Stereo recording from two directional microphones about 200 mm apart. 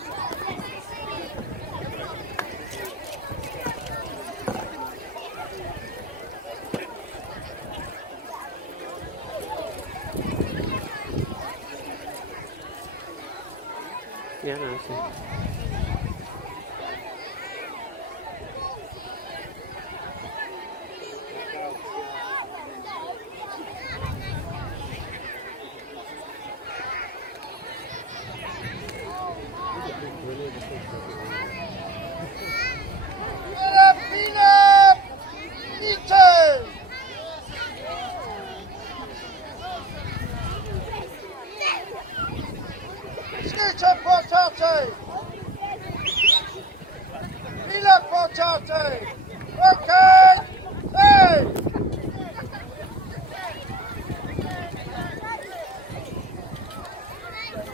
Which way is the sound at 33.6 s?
20° right (ahead or behind).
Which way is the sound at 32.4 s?
50° left (ahead or behind).